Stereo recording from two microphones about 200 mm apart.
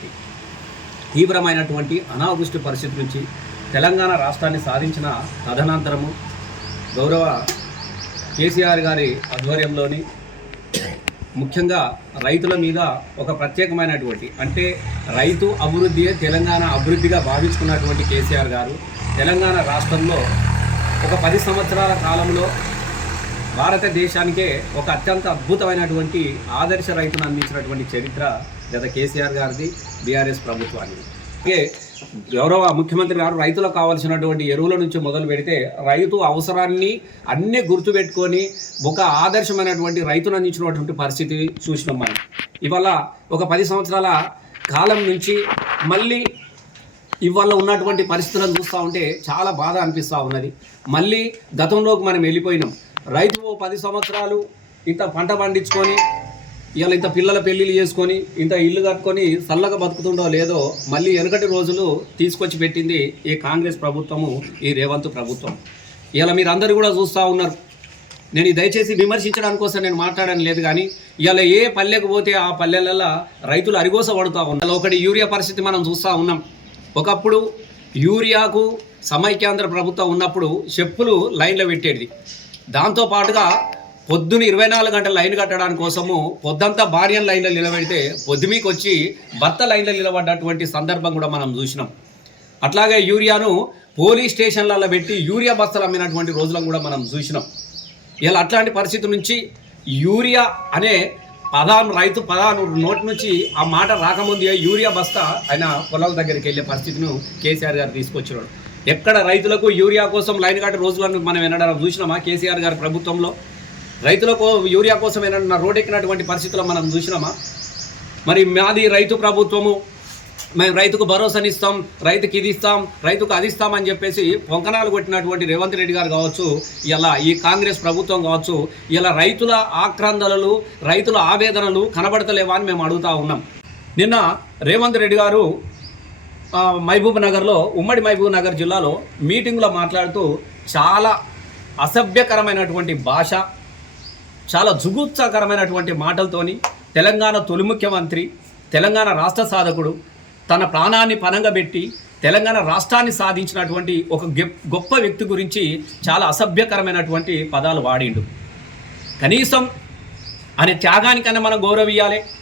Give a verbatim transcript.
తీవ్రమైనటువంటి అనావృష్టి పరిస్థితి నుంచి తెలంగాణ రాష్ట్రాన్ని సాధించిన తదనంతరము గౌరవ కేసీఆర్ గారి ఆధ్వర్యంలోని ముఖ్యంగా రైతుల మీద ఒక ప్రత్యేకమైనటువంటి అంటే రైతు అభివృద్ధియే తెలంగాణ అభివృద్ధిగా భావించుకున్నటువంటి కేసీఆర్ గారు తెలంగాణ రాష్ట్రంలో ఒక పది సంవత్సరాల కాలంలో భారతదేశానికే ఒక అత్యంత అద్భుతమైనటువంటి ఆదర్శ రైతును అందించినటువంటి చరిత్ర గత కేసీఆర్ గారిది, బీఆర్ఎస్ ప్రభుత్వానికి. అలాగే గౌరవ ముఖ్యమంత్రి గారు రైతులకు కావాల్సినటువంటి ఎరువుల నుంచి మొదలు పెడితే రైతు అవసరాన్ని అన్నీ గుర్తుపెట్టుకొని ఒక ఆదర్శమైనటువంటి రైతును అందించినటువంటి పరిస్థితి చూసినాం మనం. ఇవాళ ఒక పది సంవత్సరాల కాలం నుంచి మళ్ళీ ఇవాళ ఉన్నటువంటి పరిస్థితులను చూస్తూ ఉంటే చాలా బాధ అనిపిస్తూ ఉన్నది. మళ్ళీ గతంలోకి మనం వెళ్ళిపోయినాం. రైతు పది సంవత్సరాలు ఇంత పంట పండించుకొని ఇవాళ ఇంత పిల్లల పెళ్ళిళ్ళు చేసుకొని ఇంత ఇల్లు కట్టుకొని చల్లగా బతుకుతుండో లేదో మళ్ళీ వెనుకటి రోజులు తీసుకొచ్చి పెట్టింది ఈ కాంగ్రెస్ ప్రభుత్వము, ఈ రేవంత్ ప్రభుత్వం. ఇవాళ మీరు అందరూ కూడా చూస్తూ ఉన్నారు. నేను దయచేసి విమర్శించడానికి కోసం నేను మాట్లాడడం లేదు, కానీ ఇవాళ ఏ పల్లెకు పోతే ఆ పల్లెలలో రైతులు అరిగోస పడుతూ ఉన్నారు. ఒకటి యూరియా పరిస్థితి మనం చూస్తూ ఉన్నాం. ఒకప్పుడు యూరియాకు సమైక్యాంధ్ర ప్రభుత్వం ఉన్నప్పుడు చెప్పులు లైన్లో పెట్టేది. దాంతోపాటుగా పొద్దున ఇరవై నాలుగు గంటల లైన్ కట్టడానికి కోసము పొద్దంతా భార్యను లైన్లో నిలబెడితే పొద్దుమీకి వచ్చి భర్త లైన్లో నిలబడ్డటువంటి సందర్భం కూడా మనం చూసినాం. అట్లాగే యూరియాను పోలీస్ స్టేషన్లలో పెట్టి యూరియా బస్తాలు అమ్మినటువంటి రోజులను కూడా మనం చూసినాం. ఇలా అట్లాంటి పరిస్థితి నుంచి యూరియా అనే పదాను రైతు పదాను నోటి నుంచి ఆ మాట రాకముందే యూరియా బస్తా ఆయన పొలాల దగ్గరికి వెళ్ళే పరిస్థితిని కేసీఆర్ గారు తీసుకొచ్చినాడు. ఎక్కడ రైతులకు యూరియా కోసం లైన్ కట్టే రోజులను మనం వినడం చూసినామా? కేసీఆర్ గారి ప్రభుత్వంలో రైతులకు యూరియా కోసం ఏమన్నా రోడ్ ఎక్కినటువంటి పరిస్థితుల్లో మనం చూసినామా? మరి మాది రైతు ప్రభుత్వము, మేము రైతుకు భరోసానిస్తాం, రైతుకి ఇది ఇస్తాం, రైతుకు అది ఇస్తామని చెప్పేసి పొంకనాలు కొట్టినటువంటి రేవంత్ రెడ్డి గారు కావచ్చు, ఇలా ఈ కాంగ్రెస్ ప్రభుత్వం కావచ్చు, ఇలా రైతుల ఆక్రందనలు, రైతుల ఆవేదనలు కనబడతలేవా అని మేము అడుగుతూ ఉన్నాం. నిన్న రేవంత్ రెడ్డి గారు మహబూబ్ నగర్లో, ఉమ్మడి మహబూబ్ నగర్ జిల్లాలో మీటింగ్లో మాట్లాడుతూ చాలా అసభ్యకరమైనటువంటి భాష, చాలా జుగుత్సాకరమైనటువంటి మాటలతోని తెలంగాణ తొలి ముఖ్యమంత్రి, తెలంగాణ రాష్ట్ర సాధకుడు, తన ప్రాణాన్ని పణంగా పెట్టి తెలంగాణ రాష్ట్రాన్ని సాధించినటువంటి ఒక గొప్ప వ్యక్తి గురించి చాలా అసభ్యకరమైనటువంటి పదాలు వాడిండు. కనీసం ఆయన త్యాగానికన్నా మనం గౌరవించాలి.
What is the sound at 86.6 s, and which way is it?
A man's voice, 25° left (ahead or behind).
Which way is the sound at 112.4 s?
25° left (ahead or behind).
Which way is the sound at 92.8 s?
25° left (ahead or behind).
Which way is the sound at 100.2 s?
25° left (ahead or behind).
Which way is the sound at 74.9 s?
Centre (ahead or behind).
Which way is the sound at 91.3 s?
30° left (ahead or behind).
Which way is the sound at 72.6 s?
25° left (ahead or behind).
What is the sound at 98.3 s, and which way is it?
A man's voice, 25° left (ahead or behind).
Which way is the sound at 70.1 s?
25° left (ahead or behind).